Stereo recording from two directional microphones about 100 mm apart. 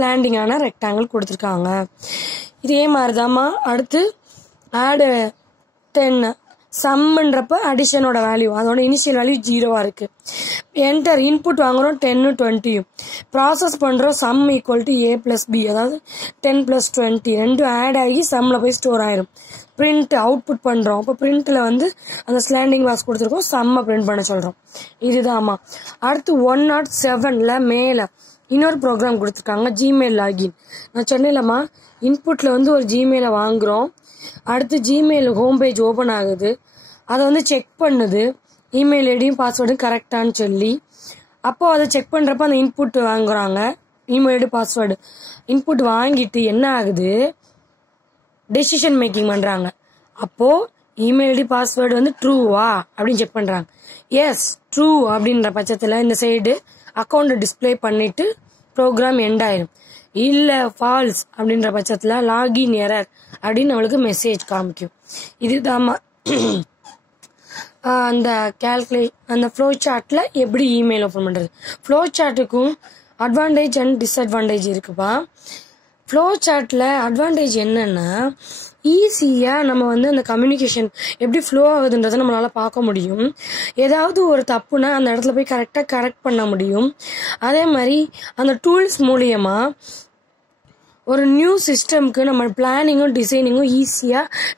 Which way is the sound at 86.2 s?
15° left (ahead or behind).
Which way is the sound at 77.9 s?
15° left (ahead or behind).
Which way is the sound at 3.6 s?
40° left (ahead or behind).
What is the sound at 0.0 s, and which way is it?
Speech, 25° left (ahead or behind).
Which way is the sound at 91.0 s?
25° left (ahead or behind).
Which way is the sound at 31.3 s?
30° left (ahead or behind).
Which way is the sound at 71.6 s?
30° left (ahead or behind).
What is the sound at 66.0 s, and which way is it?
Speech, 35° left (ahead or behind).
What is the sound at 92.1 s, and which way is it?
A woman's voice, 30° left (ahead or behind).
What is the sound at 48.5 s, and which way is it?
Speech, 20° left (ahead or behind).